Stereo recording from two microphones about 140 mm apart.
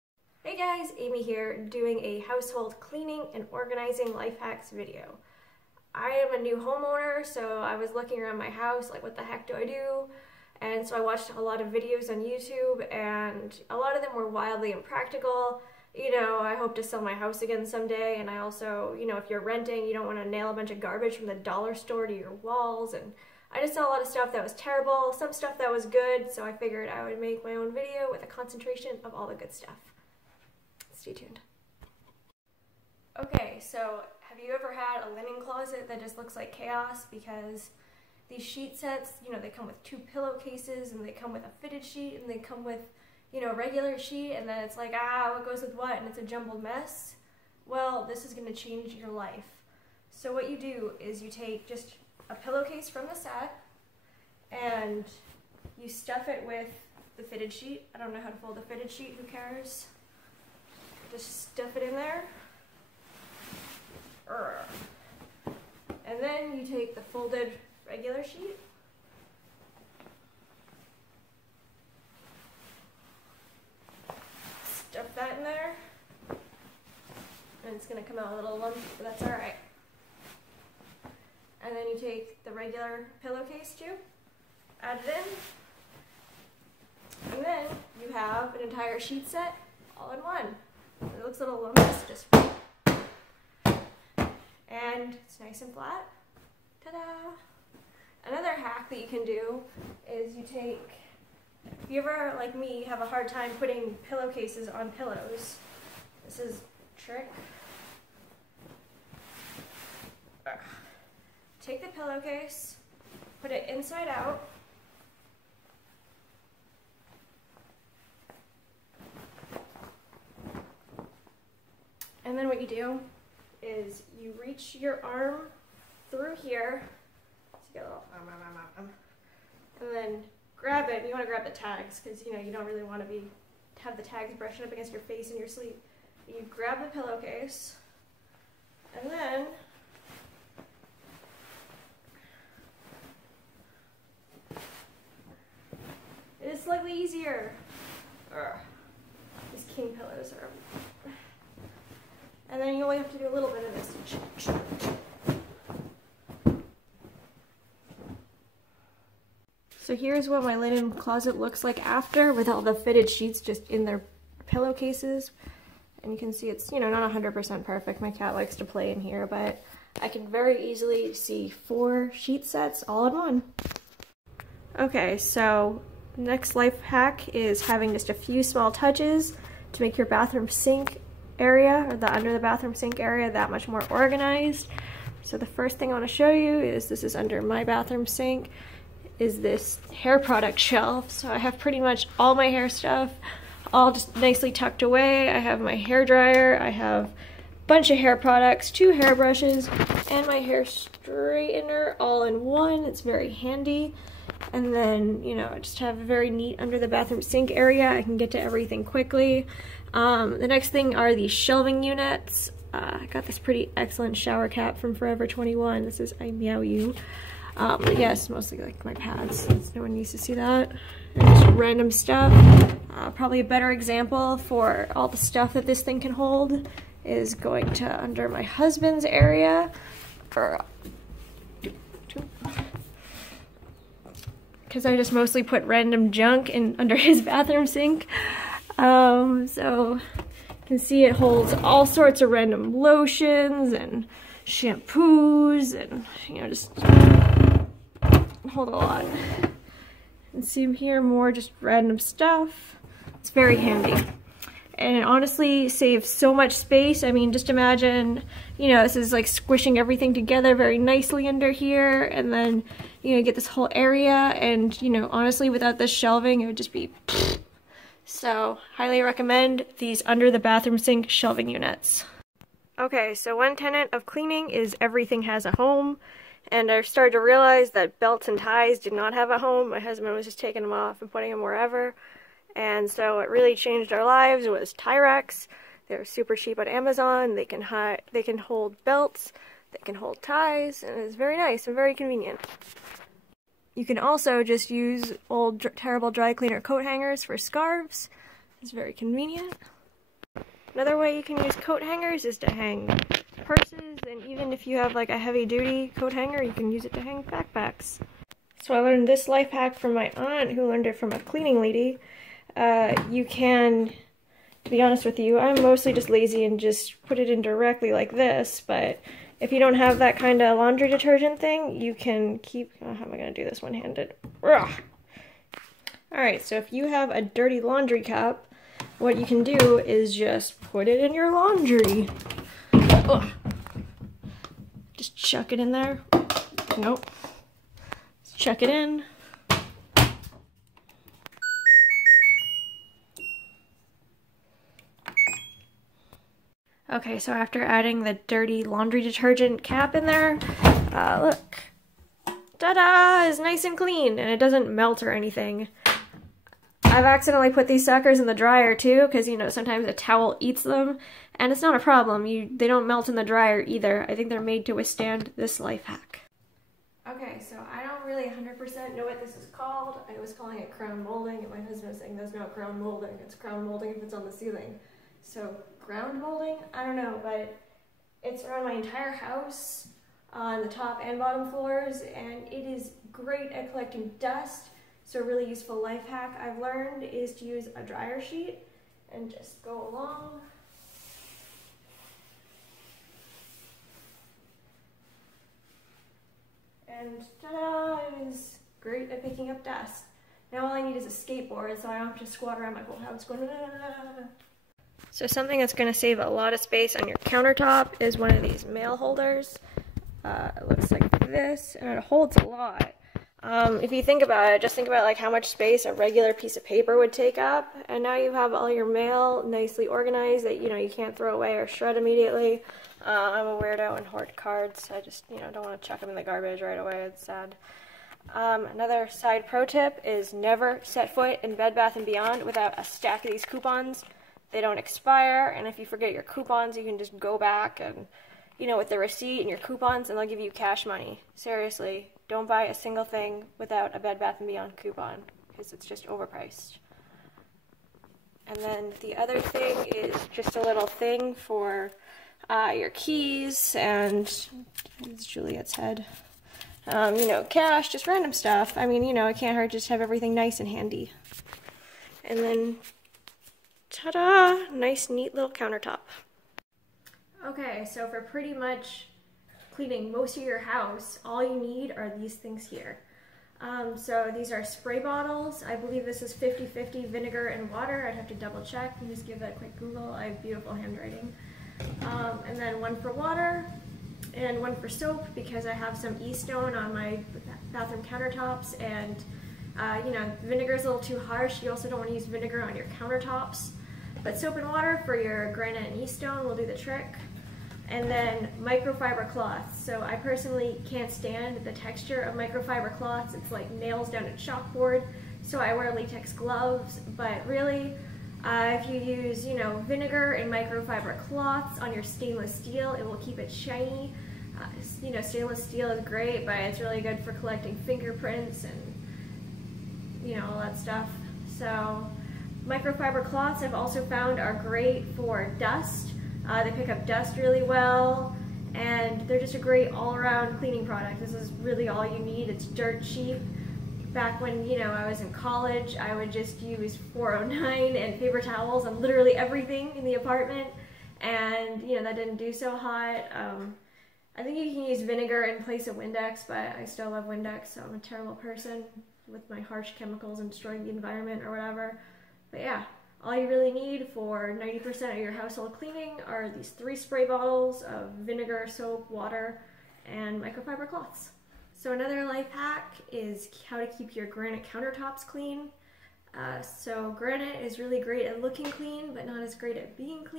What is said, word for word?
Hey guys, Amy here, doing a household cleaning and organizing life hacks video. I am a new homeowner, so I was looking around my house like what the heck do I do? And so I watched a lot of videos on YouTube, and a lot of them were wildly impractical. You know, I hope to sell my house again someday, and I also, you know, if you're renting, you don't want to nail a bunch of garbage from the dollar store to your walls, and I just saw a lot of stuff that was terrible, some stuff that was good, so I figured I would make my own video with a concentration of all the good stuff. Stay tuned. Okay, so have you ever had a linen closet that just looks like chaos? Because these sheet sets, you know, they come with two pillowcases, and they come with a fitted sheet, and they come with, you know, a regular sheet, and then it's like, ah, what goes with what, and it's a jumbled mess. Well, this is going to change your life. So what you do is you take just a pillowcase from the set, and you stuff it with the fitted sheet. I don't know how to fold a fitted sheet, who cares? Just stuff it in there. And then you take the folded regular sheet, stuff that in there, and it's going to come out a little lumpy, but that's alright. And then you take the regular pillowcase too, add it in, and then you have an entire sheet set all in one. It looks a little lumpy, just and it's nice and flat. Ta-da! Another hack that you can do is you take, if you ever, like me, have a hard time putting pillowcases on pillows, this is a trick. Ugh. Take the pillowcase, put it inside out, and then what you do is you reach your arm through here, so you get a little arm, arm, arm, arm, and then grab it. And you want to grab the tags because you know you don't really want to be have the tags brushing up against your face in your sleep. You grab the pillowcase, and then it is slightly easier. Ugh. These king pillows are. And then you only have to do a little bit of this. So here's what my linen closet looks like after, with all the fitted sheets just in their pillowcases. And you can see it's, you know, not one hundred percent perfect. My cat likes to play in here, but I can very easily see four sheet sets all in one. Okay, so next life hack is having just a few small touches to make your bathroom sink area, or the under the bathroom sink area, that much more organized. So the first thing I want to show you is, this is under my bathroom sink, is this hair product shelf. So I have pretty much all my hair stuff all just nicely tucked away. I have my hair dryer, I have a bunch of hair products, two hairbrushes, and my hair straightener all in one. It's very handy. And then, you know, I just have a very neat under the bathroom sink area. I can get to everything quickly. Um, the next thing are these shelving units. Uh, I got this pretty excellent shower cap from Forever twenty-one. This is I Meow You. Um, but yes, mostly like my pads, since no one needs to see that. And just random stuff. Uh, probably a better example for all the stuff that this thing can hold is going to under my husband's area. For, because I just mostly put random junk in under his bathroom sink. Um, so you can see it holds all sorts of random lotions and shampoos and, you know, just hold a lot. And see here more just random stuff. It's very handy. And it honestly saves so much space. I mean, just imagine, you know, this is like squishing everything together very nicely under here, and then, you know, get this whole area, and, you know, honestly, without this shelving, it would just be pfft. So, highly recommend these under the bathroom sink shelving units. Okay, so one tenet of cleaning is everything has a home, and I've started to realize that belts and ties did not have a home. My husband was just taking them off and putting them wherever, and so what really changed our lives was Tyrex. They're super cheap on Amazon. They can hi they can hold belts, they can hold ties, and it's very nice and very convenient. You can also just use old terrible dry cleaner coat hangers for scarves. It's very convenient. Another way you can use coat hangers is to hang purses, and even if you have like a heavy duty coat hanger, you can use it to hang backpacks. So I learned this life hack from my aunt, who learned it from a cleaning lady. Uh, you can, to be honest with you, I'm mostly just lazy and just put it in directly like this, but if you don't have that kind of laundry detergent thing, you can keep, oh, how am I going to do this one-handed? Alright, so if you have a dirty laundry cap, what you can do is just put it in your laundry. Ugh. Just chuck it in there. Nope. Just chuck it in. Okay, so after adding the dirty laundry detergent cap in there, uh, look. Ta-da! It's nice and clean, and it doesn't melt or anything. I've accidentally put these suckers in the dryer too, because, you know, sometimes a towel eats them, and it's not a problem. You, they don't melt in the dryer either. I think they're made to withstand this life hack. Okay, so I don't really one hundred percent know what this is called. I was calling it crown molding, and my husband was saying there's no crown molding. It's crown molding if it's on the ceiling. So, ground molding? I don't know, but it's around my entire house, on the top and bottom floors, and it is great at collecting dust. So a really useful life hack I've learned is to use a dryer sheet and just go along. And ta-da, it is great at picking up dust. Now all I need is a skateboard, so I don't have to squat around my whole house going da-da-da-da. So something that's going to save a lot of space on your countertop is one of these mail holders. Uh, it looks like this, and it holds a lot. Um, if you think about it, just think about like how much space a regular piece of paper would take up, and now you have all your mail nicely organized that, you know, you can't throw away or shred immediately. Uh, I'm a weirdo and hoard cards. I just, you know, don't want to chuck them in the garbage right away. It's sad. Um, another side pro tip is never set foot in Bed Bath and Beyond without a stack of these coupons. They don't expire, and if you forget your coupons, you can just go back and, you know, with the receipt and your coupons, and they'll give you cash money. Seriously. Don't buy a single thing without a Bed Bath and Beyond coupon, because it's just overpriced. And then the other thing is just a little thing for uh, your keys, and it's Juliet's head. Um, you know, cash, just random stuff. I mean, you know, it can't hurt just to have everything nice and handy. And then, ta-da! Nice, neat little countertop. Okay, so for pretty much cleaning most of your house, all you need are these things here. Um, so these are spray bottles. I believe this is fifty fifty vinegar and water. I'd have to double check and just give that a quick Google. I have beautiful handwriting. Um, and then one for water and one for soap, because I have some E-stone on my bathroom countertops, and uh, you know, vinegar is a little too harsh. You also don't want to use vinegar on your countertops. But soap and water for your granite and E-stone will do the trick. And then microfiber cloths. So I personally can't stand the texture of microfiber cloths. It's like nails down a chalkboard. So I wear latex gloves. But really, uh, if you use, you know, vinegar and microfiber cloths on your stainless steel, it will keep it shiny. Uh, you know, stainless steel is great, but it's really good for collecting fingerprints and, you know, all that stuff. So microfiber cloths I've also found are great for dust. Uh, they pick up dust really well, and they're just a great all-around cleaning product. This is really all you need. It's dirt cheap. Back when, you know, I was in college, I would just use four oh nine and paper towels on literally everything in the apartment, and, you know, that didn't do so hot. Um, I think you can use vinegar in place of Windex, but I still love Windex, so I'm a terrible person with my harsh chemicals and destroying the environment or whatever. But yeah. All you really need for ninety percent of your household cleaning are these three spray bottles of vinegar, soap, water, and microfiber cloths. So another life hack is how to keep your granite countertops clean. Uh, so granite is really great at looking clean, but not as great at being clean.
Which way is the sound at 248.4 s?
10° right (ahead or behind).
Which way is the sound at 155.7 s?
15° right (ahead or behind).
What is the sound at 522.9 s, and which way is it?
A woman's voice, 5° left (ahead or behind).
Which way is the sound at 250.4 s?
35° right (ahead or behind).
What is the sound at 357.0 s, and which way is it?
A woman's voice, 20° left (ahead or behind).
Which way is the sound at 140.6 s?
10° left (ahead or behind).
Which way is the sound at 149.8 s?
15° right (ahead or behind).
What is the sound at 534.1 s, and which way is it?
A woman's voice, 5° left (ahead or behind).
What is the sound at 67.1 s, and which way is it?
Speech, 15° right (ahead or behind).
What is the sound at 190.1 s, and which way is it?
A woman's voice, 5° left (ahead or behind).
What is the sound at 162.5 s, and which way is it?
A woman's voice, 10° right (ahead or behind).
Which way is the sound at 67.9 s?
Centre (ahead or behind).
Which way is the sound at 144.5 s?
Centre (ahead or behind).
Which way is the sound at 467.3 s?
Centre (ahead or behind).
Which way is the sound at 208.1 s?
25° right (ahead or behind).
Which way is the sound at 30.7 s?
5° left (ahead or behind).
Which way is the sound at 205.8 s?
5° right (ahead or behind).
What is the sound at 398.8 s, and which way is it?
A woman's voice, 5° left (ahead or behind).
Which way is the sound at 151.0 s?
10° right (ahead or behind).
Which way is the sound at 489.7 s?
Centre (ahead or behind).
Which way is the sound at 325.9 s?
5° left (ahead or behind).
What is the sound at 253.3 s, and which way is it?
Speech, 15° right (ahead or behind).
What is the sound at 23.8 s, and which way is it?
A woman's voice, centre (ahead or behind).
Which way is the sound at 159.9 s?
10° right (ahead or behind).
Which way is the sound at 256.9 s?
Centre (ahead or behind).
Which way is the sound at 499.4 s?
5° left (ahead or behind).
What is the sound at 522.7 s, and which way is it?
A woman's voice, 10° left (ahead or behind).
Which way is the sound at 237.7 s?
5° right (ahead or behind).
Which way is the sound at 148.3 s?
5° right (ahead or behind).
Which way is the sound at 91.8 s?
15° left (ahead or behind).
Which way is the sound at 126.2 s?
5° right (ahead or behind).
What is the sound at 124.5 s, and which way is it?
A woman's voice, centre (ahead or behind).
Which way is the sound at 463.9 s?
5° right (ahead or behind).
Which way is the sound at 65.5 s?
5° right (ahead or behind).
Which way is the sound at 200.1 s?
50° left (ahead or behind).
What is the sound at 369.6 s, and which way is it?
A woman's voice, 5° right (ahead or behind).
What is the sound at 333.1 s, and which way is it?
Thunk, 5° left (ahead or behind).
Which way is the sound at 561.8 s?
Centre (ahead or behind).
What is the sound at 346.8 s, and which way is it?
Speech, 5° left (ahead or behind).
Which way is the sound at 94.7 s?
Centre (ahead or behind).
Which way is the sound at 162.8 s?
20° right (ahead or behind).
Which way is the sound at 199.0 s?
25° left (ahead or behind).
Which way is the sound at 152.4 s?
5° right (ahead or behind).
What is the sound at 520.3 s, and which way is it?
A woman's voice, 5° left (ahead or behind).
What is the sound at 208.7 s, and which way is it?
A woman's voice, 10° right (ahead or behind).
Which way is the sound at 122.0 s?
5° right (ahead or behind).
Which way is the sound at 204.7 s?
15° left (ahead or behind).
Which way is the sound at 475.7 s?
Centre (ahead or behind).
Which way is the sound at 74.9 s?
Centre (ahead or behind).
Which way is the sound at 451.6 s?
10° right (ahead or behind).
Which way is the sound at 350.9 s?
10° left (ahead or behind).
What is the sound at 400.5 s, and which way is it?
A woman's voice, 5° left (ahead or behind).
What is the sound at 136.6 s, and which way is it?
A woman's voice, 5° right (ahead or behind).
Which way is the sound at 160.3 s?
25° right (ahead or behind).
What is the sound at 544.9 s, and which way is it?
A woman's voice, 5° left (ahead or behind).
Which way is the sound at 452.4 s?
5° right (ahead or behind).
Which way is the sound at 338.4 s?
10° left (ahead or behind).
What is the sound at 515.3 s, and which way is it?
A woman's voice, 5° left (ahead or behind).